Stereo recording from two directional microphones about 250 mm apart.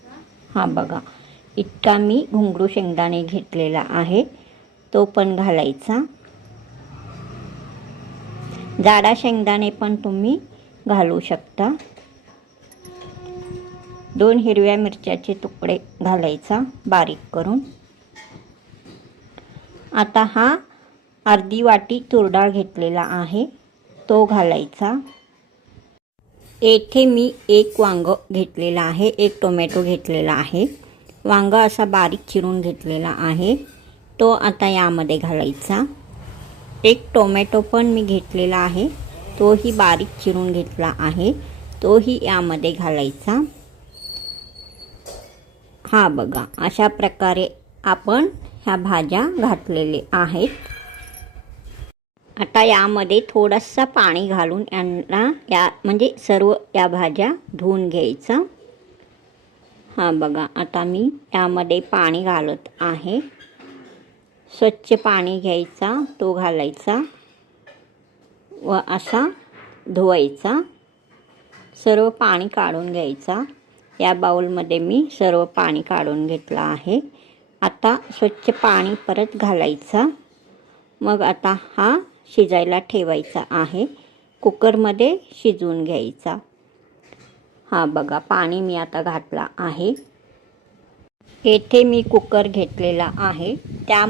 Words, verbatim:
हा बघा, इतका मी घुंगरू शेंगदाणे घेतलेला आहे, तो पण घालायचा. जाडा शेंगदाणे पण तुम्ही घालू शकता. दोन हिरव्या मिरच्याचे तुकडे घालायचा बारीक करून. आता हा अर्धी वाटी तूर डाळ घेतलेला आहे, तो घालायचा. येथे मी एक वांग घेतलेला आहे, एक टोमॅटो घेतलेला आहे. वांग असा बारीक चिरून घेतलेला आहे, तो आता यामध्ये घालायचा. एक टोमॅटो पण मी घेतलेला आहे, तोही बारीक चिरून घेतला आहे, तोही यामध्ये घालायचा. हा बघा, अशा प्रकारे आपण ह्या भाज्या घातलेले आहेत. आता यामध्ये थोडंसं पाणी घालून यांना या म्हणजे सर्व या भाज्या धुवून घ्यायचा. हा बघा, आता मी यामध्ये पाणी घालत आहे. स्वच्छ पाणी घ्यायचा, तो घालायचा व असा धुवायचा. सर्व पाणी काढून घ्यायचा. या बाउलमध्ये मी सर्व पाणी काढून घेतलं आहे. आता स्वच्छ पाणी परत घालायचा. मग आता हा शिजायला ठेवायचा आहे. कुकरमध्ये शिजवून घ्यायचा. हा बघा, पाणी मी आता घातला आहे. येथे मी कुकर घेतलेला आहे, त्या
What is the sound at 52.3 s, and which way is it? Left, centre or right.
A woman's voice, right.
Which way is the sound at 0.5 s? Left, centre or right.
Centre.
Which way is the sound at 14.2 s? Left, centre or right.
Right.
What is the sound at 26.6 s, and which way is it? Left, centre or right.
A woman's voice, right.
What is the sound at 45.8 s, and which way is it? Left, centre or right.
A woman's voice, right.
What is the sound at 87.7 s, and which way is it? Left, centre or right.
A woman's voice, centre.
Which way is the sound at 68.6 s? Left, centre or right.
Right.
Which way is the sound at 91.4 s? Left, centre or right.
Right.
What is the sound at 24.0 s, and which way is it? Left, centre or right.
A woman's voice, right.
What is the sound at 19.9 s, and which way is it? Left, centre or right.
Speech, right.